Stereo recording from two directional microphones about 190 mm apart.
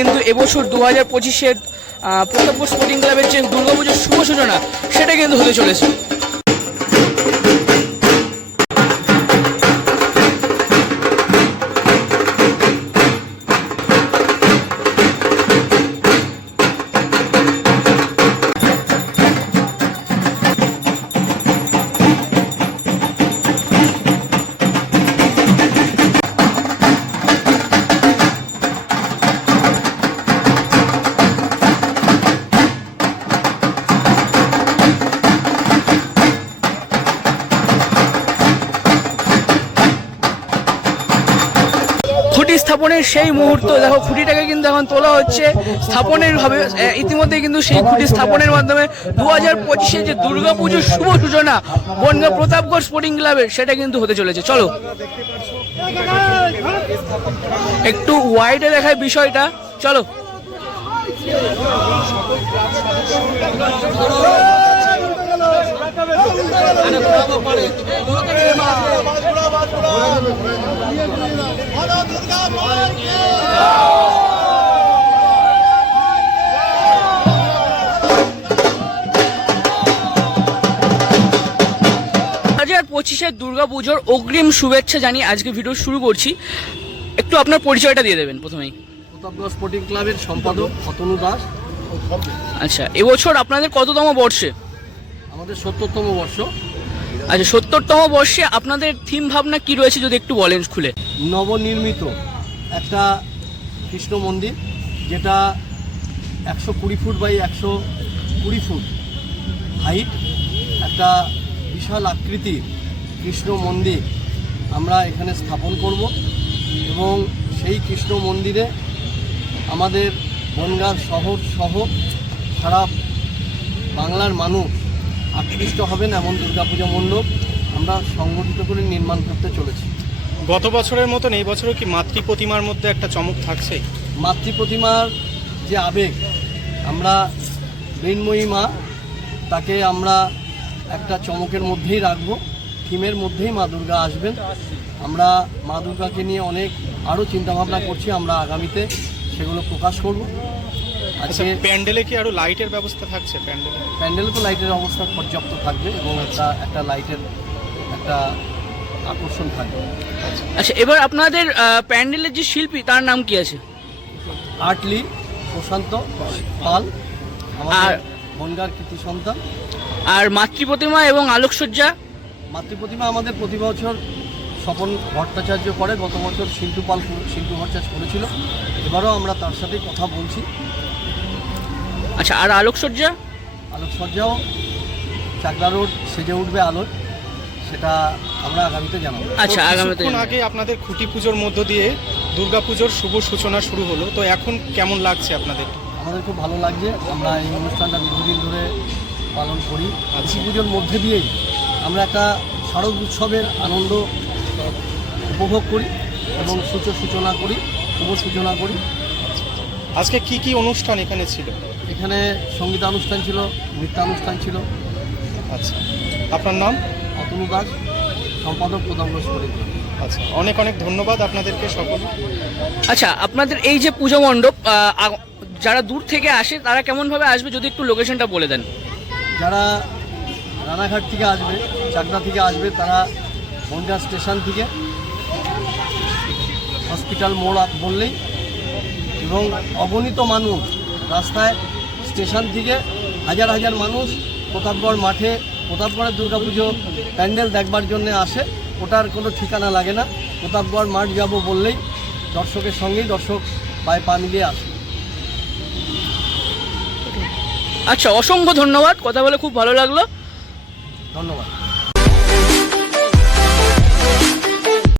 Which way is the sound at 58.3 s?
Centre (ahead or behind).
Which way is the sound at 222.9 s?
5° right (ahead or behind).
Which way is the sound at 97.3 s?
5° right (ahead or behind).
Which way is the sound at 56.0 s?
Centre (ahead or behind).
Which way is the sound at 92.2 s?
5° right (ahead or behind).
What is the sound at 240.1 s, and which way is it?
A man's voice, centre (ahead or behind).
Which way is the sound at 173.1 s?
Centre (ahead or behind).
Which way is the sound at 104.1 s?
Centre (ahead or behind).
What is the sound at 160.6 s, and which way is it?
Speech, 5° right (ahead or behind).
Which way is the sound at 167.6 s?
5° right (ahead or behind).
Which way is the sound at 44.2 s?
5° right (ahead or behind).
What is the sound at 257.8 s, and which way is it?
Speech, 5° right (ahead or behind).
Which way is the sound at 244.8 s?
5° right (ahead or behind).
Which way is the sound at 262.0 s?
Centre (ahead or behind).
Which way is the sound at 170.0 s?
5° right (ahead or behind).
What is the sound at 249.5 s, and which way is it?
Speech, 5° right (ahead or behind).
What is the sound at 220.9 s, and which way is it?
Speech, 40° right (ahead or behind).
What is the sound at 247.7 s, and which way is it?
Speech, 5° right (ahead or behind).